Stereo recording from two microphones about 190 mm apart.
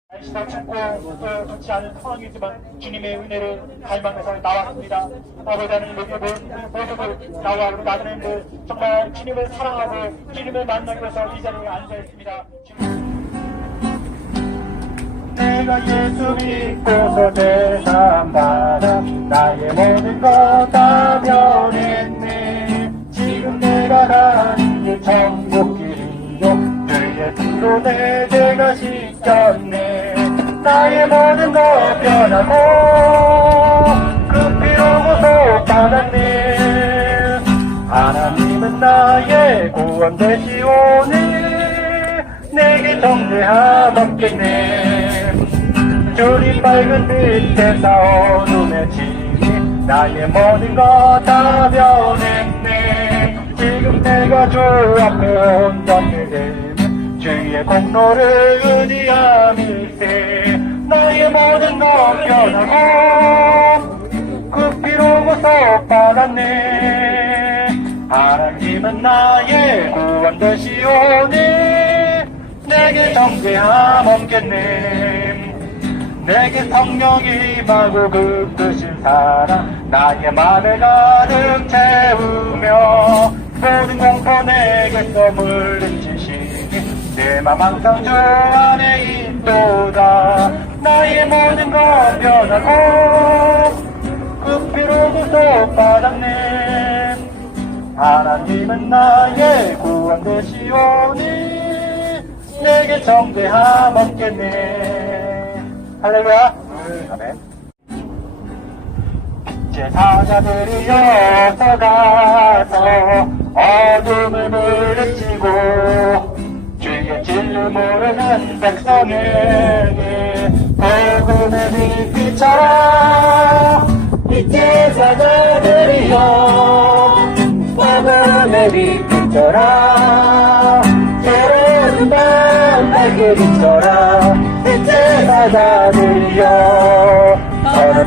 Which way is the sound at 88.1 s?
20° left (ahead or behind).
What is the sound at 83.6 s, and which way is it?
Music, 15° left (ahead or behind).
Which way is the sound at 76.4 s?
25° left (ahead or behind).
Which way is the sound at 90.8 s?
25° left (ahead or behind).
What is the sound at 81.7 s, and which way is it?
Music, 15° left (ahead or behind).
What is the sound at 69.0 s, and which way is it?
Music, 30° left (ahead or behind).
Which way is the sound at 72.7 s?
25° left (ahead or behind).